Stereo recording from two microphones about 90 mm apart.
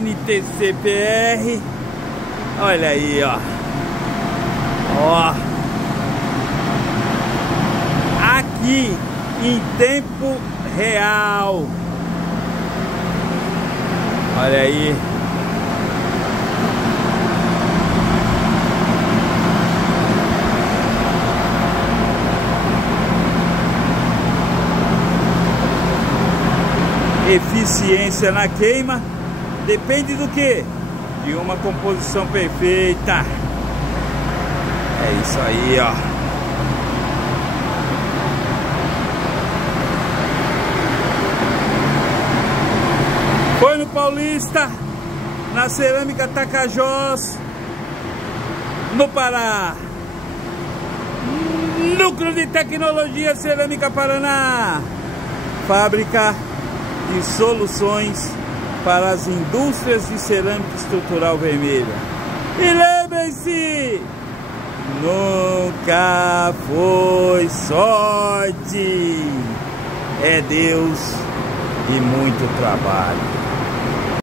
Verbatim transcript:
N T C P R. Olha aí, ó. Ó. Aqui em tempo real. Olha aí. Eficiência na queima depende do que? De uma composição perfeita. É isso aí, ó. Foi no Paulista, na Cerâmica Tapajós, no Pará. Núcleo de Tecnologia Cerâmica Paraná. Fábrica de soluções para as indústrias de cerâmica estrutural vermelha. E lembrem-se, nunca foi sorte, é Deus e muito trabalho.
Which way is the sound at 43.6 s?
20° right (ahead or behind).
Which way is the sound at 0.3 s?
15° right (ahead or behind).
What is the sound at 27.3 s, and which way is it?
Speech, 30° right (ahead or behind).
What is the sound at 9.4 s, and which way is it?
Speech, 30° right (ahead or behind).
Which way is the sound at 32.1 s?
25° right (ahead or behind).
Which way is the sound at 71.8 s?
35° right (ahead or behind).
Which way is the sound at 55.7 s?
35° right (ahead or behind).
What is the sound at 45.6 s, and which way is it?
Speech, 35° right (ahead or behind).